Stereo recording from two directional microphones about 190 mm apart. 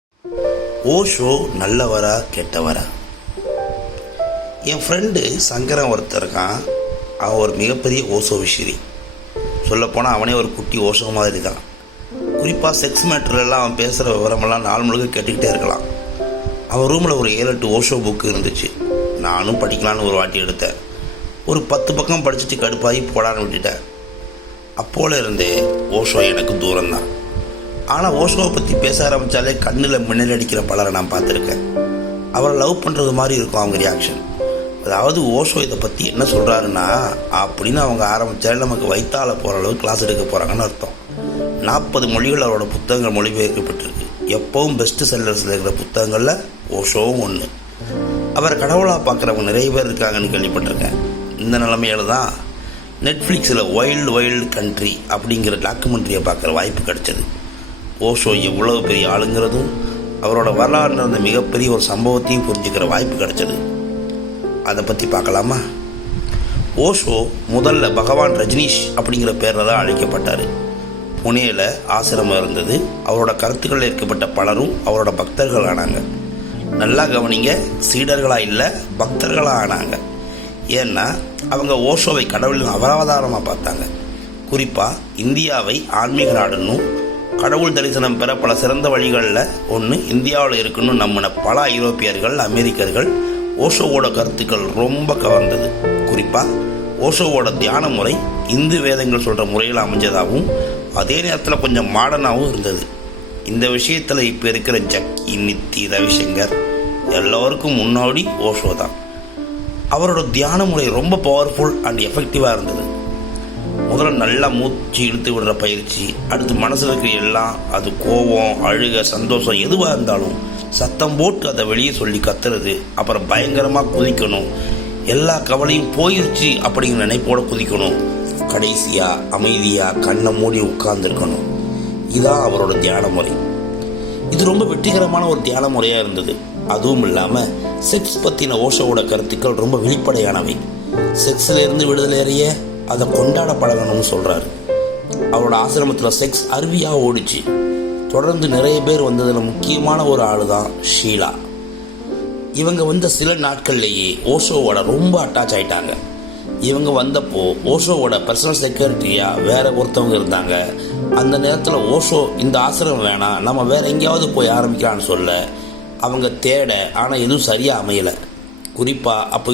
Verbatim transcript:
ஓஷோ நல்லவரா கெட்டவரா? என் ஃப்ரெண்டு சங்கரன் ஒருத்தர் இருக்கான். அவன் ஒரு மிகப்பெரிய ஓஷோ விஷயரி. சொல்லப்போனால் அவனே ஒரு குட்டி ஓஷோ மாதிரி தான். குறிப்பாக செக்ஸ் மேட்டர்லாம் அவன் பேசுகிற விவரமெல்லாம் நாள் முழுக்க கேட்டுக்கிட்டே இருக்கலாம். அவன் ரூமில் ஒரு ஏழு எட்டு ஓஷோ புக்கு இருந்துச்சு. நானும் படிக்கலான்னு ஒரு வாட்டி எடுத்தேன். ஒரு பத்து பக்கம் படிச்சுட்டு கடுப்பாகி போடான்னு விட்டுட்டேன். அப்போல இருந்தே ஓஷோ எனக்கு தூரம்தான். ஆனால் ஓஷோவை பற்றி பேச ஆரம்பித்தாலே கண்ணில் மின்னல் அடிக்கிற பலரை நான் பார்த்துருக்கேன். அவரை லவ் பண்ணுறது மாதிரி இருக்கும் அவங்க ரியாக்ஷன். அதாவது ஓஷோ இதை பற்றி என்ன சொல்கிறாருன்னா அப்படின்னு அவங்க ஆரம்பித்தாலே நமக்கு வைத்தால போகிற அளவுக்கு கிளாஸ் எடுக்க போகிறாங்கன்னு அர்த்தம். நாற்பது மொழிகள் அவரோட புத்தகங்கள் மொழிபெயர்க்கப்பட்டிருக்கு. எப்பவும் பெஸ்ட் செல்லர்ஸில் இருக்கிற புத்தகங்களில் ஓஷோவும் ஒன்று. அவரை கடவுளாக பார்க்குறவங்க நிறைய பேர் இருக்காங்கன்னு கேள்விப்பட்டிருக்கேன். இந்த நிலைமையில தான் நெட்ஃப்ளிக்ஸில் வைல்டு வைல்டு கண்ட்ரி அப்படிங்கிற டாக்குமெண்ட்ரியை பார்க்குற வாய்ப்பு கிடைச்சது. ஓஷோ எவ்வளவு பெரிய ஆளுங்கிறதும் அவரோட வரலாறு நடந்த மிகப்பெரிய ஒரு சம்பவத்தையும் புரிஞ்சுக்கிற வாய்ப்பு கிடைச்சது. அதை பற்றி பார்க்கலாமா? ஓஷோ முதல்ல பகவான் ரஜினீஷ் அப்படிங்கிற பேரில் தான் அழைக்கப்பட்டார். புனேயில் ஆசிரமம் இருந்தது. அவரோட கருத்துக்கள் ஏற்கப்பட்ட பலரும் அவரோட பக்தர்கள் ஆனாங்க. நல்லா கவனிங்க, சீடர்களாக இல்லை பக்தர்களாக ஆனாங்க. ஏன்னா அவங்க ஓஷோவை கடவுளின் அவதாரமாக பார்த்தாங்க. குறிப்பாக இந்தியாவை ஆன்மீக நாடுன்னும் கடவுள் தரிசனம் பெற பல சிறந்த வழிகளில் ஒன்று இந்தியாவில் இருக்குன்னு நம்பின பல ஐரோப்பியர்கள் அமெரிக்கர்கள் ஓஷோவோட கருத்துக்கள் ரொம்ப கவர்ந்தது. குறிப்பாக ஓஷோவோட தியான முறை இந்து வேதங்கள் சொல்கிற முறையில் அமைஞ்சதாகவும் அதே நேரத்தில் கொஞ்சம் மாடர்னாகவும் இருந்தது. இந்த விஷயத்தில் இப்போ இருக்கிற ஜக்கி, நித்தி, ரவிசங்கர் எல்லோருக்கும் முன்னாடி ஓஷோ தான். அவரோட தியான முறை ரொம்ப பவர்ஃபுல் அண்ட் எஃபெக்டிவாக இருந்தது. முதல்ல நல்லா மூச்சு இழுத்து விடுற பயிற்சி, அடுத்து மனசில் இருக்கிற எல்லாம், அது கோபம், அழுக, சந்தோஷம் எதுவாக இருந்தாலும் சத்தம் போட்டு அதை வெளியே சொல்லி கத்துறது, அப்புறம் பயங்கரமாக குதிக்கணும், எல்லா கவலையும் போயிடுச்சு அப்படிங்கிற நினைப்போடு குதிக்கணும், கடைசியாக அமைதியாக கண்ணை மூடி உட்கார்ந்துருக்கணும். இதுதான் அவரோட தியான முறை. இது ரொம்ப வெற்றிகரமான ஒரு தியான முறையாக இருந்தது. அதுவும் இல்லாமல் செக்ஸ் பற்றின ஓஷோவோட கருத்துக்கள் ரொம்ப வெளிப்படையானவை. செக்ஸில் இருந்து விடுதலை அறிய அதை கொண்டாட பழகணும்னு சொல்கிறாரு. அவரோட ஆசிரமத்தில் செக்ஸ் அருவியாக ஓடிச்சு. தொடர்ந்து நிறைய பேர் வந்ததில் முக்கியமான ஒரு ஆள் தான் ஷீலா. இவங்க வந்த சில நாட்கள்லேயே ஓஷோவோட ரொம்ப அட்டாச் ஆகிட்டாங்க. இவங்க வந்தப்போ ஓஷோவோட பர்சனல் செக்ரட்டரியாக வேற ஒருத்தவங்க இருந்தாங்க. அந்த நேரத்தில் ஓஷோ இந்த ஆசிரமம் வேணாம், நம்ம வேற எங்கேயாவது போய் ஆரம்பிக்கலான்னு சொல்ல அவங்க தேட, ஆனால் எதுவும் சரியாக அமையலை. குறிப்பாக அப்போ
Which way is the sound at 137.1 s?
35° left (ahead or behind).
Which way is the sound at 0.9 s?
15° left (ahead or behind).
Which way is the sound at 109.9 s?
10° left (ahead or behind).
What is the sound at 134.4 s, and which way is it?
Speech, 30° left (ahead or behind).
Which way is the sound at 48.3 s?
15° left (ahead or behind).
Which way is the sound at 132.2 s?
25° left (ahead or behind).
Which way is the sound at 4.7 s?
20° left (ahead or behind).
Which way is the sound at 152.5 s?
25° left (ahead or behind).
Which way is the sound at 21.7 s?
15° left (ahead or behind).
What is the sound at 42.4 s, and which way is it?
Speech, 15° left (ahead or behind).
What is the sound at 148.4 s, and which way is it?
Speech, 25° left (ahead or behind).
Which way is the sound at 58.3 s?
10° left (ahead or behind).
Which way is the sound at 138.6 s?
20° left (ahead or behind).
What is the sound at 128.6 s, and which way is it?
Speech, 25° left (ahead or behind).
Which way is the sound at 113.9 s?
10° left (ahead or behind).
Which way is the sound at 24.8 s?
10° left (ahead or behind).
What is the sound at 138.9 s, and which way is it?
Speech, 30° left (ahead or behind).